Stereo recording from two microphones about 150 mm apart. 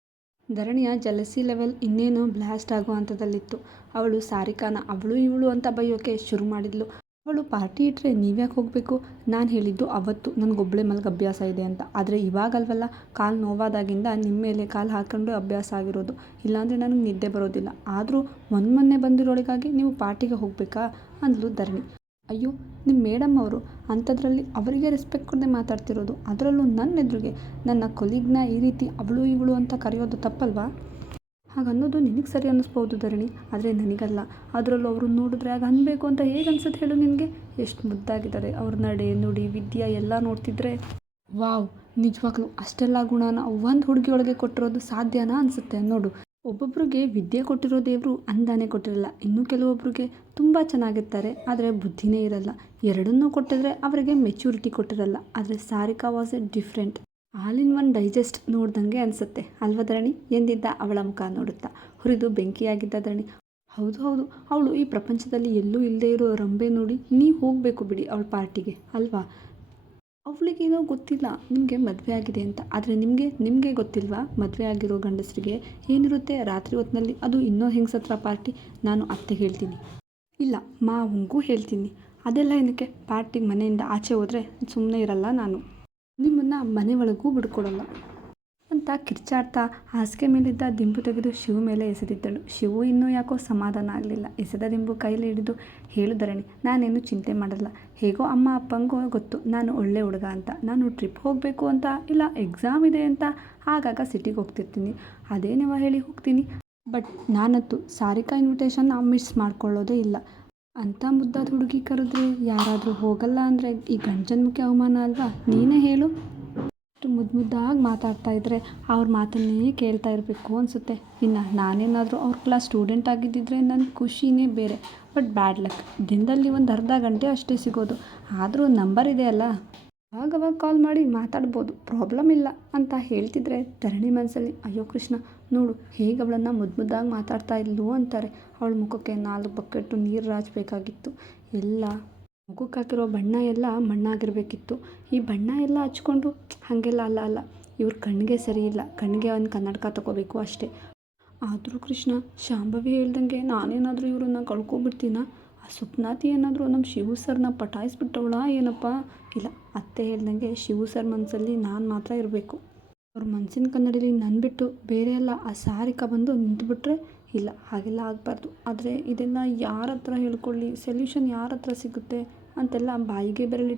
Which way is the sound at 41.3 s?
25° right (ahead or behind).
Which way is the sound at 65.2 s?
20° right (ahead or behind).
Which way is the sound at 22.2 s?
25° right (ahead or behind).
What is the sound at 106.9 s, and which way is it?
A woman's voice, 30° right (ahead or behind).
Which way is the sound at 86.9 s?
15° right (ahead or behind).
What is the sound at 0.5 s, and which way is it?
Speech, 25° right (ahead or behind).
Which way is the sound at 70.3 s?
20° right (ahead or behind).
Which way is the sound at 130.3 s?
15° right (ahead or behind).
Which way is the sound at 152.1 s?
15° right (ahead or behind).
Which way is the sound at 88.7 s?
25° right (ahead or behind).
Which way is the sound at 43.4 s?
20° right (ahead or behind).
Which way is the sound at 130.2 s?
20° right (ahead or behind).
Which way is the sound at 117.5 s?
30° right (ahead or behind).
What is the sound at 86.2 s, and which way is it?
Speech, 20° right (ahead or behind).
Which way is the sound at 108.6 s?
20° right (ahead or behind).